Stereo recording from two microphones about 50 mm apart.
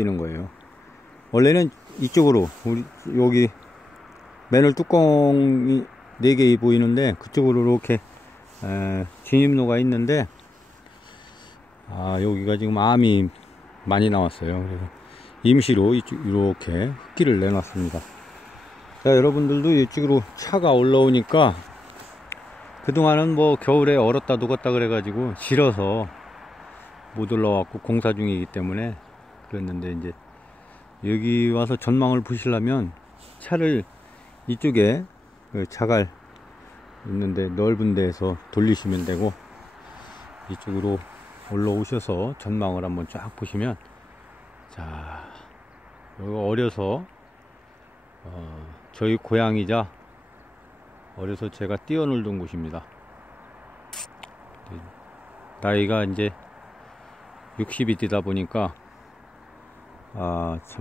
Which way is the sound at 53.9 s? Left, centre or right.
Centre.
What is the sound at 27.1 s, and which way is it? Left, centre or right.
Speech, left.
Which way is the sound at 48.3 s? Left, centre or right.
Centre.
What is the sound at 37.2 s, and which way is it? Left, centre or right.
Speech, left.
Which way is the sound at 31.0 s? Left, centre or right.
Left.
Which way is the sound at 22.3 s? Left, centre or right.
Left.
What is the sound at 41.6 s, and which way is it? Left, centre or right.
Speech, left.